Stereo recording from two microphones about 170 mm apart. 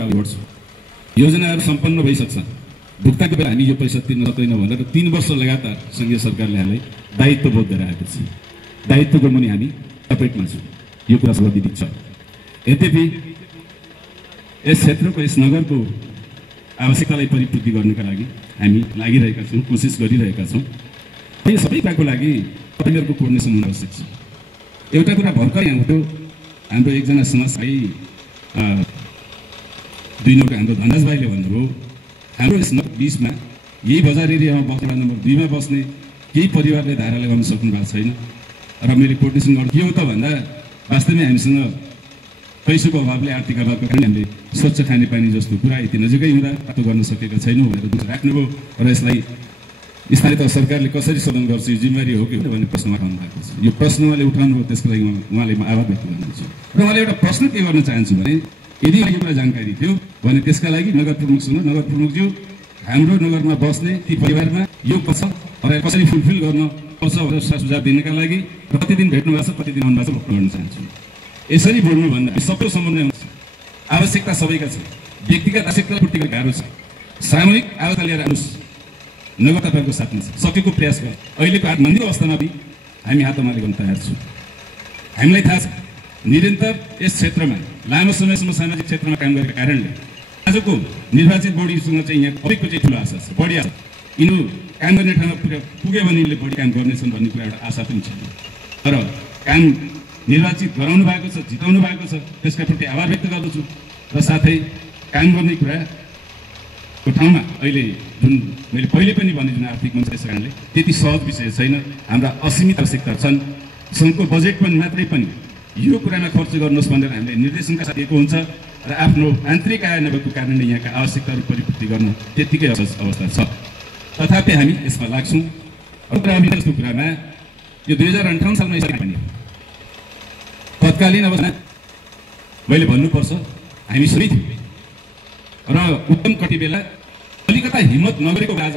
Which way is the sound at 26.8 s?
70° right (ahead or behind).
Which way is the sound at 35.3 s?
65° right (ahead or behind).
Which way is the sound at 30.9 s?
65° right (ahead or behind).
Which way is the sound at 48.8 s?
70° right (ahead or behind).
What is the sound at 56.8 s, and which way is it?
A man's voice, 75° right (ahead or behind).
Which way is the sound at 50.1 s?
70° right (ahead or behind).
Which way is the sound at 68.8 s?
60° right (ahead or behind).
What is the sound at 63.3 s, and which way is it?
A man's voice, 70° right (ahead or behind).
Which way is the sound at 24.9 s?
75° right (ahead or behind).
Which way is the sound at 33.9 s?
70° right (ahead or behind).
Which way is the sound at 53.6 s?
80° right.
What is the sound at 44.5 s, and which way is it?
Speech, 65° right (ahead or behind).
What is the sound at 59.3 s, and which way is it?
A man's voice, 70° right (ahead or behind).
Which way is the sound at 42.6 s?
65° right (ahead or behind).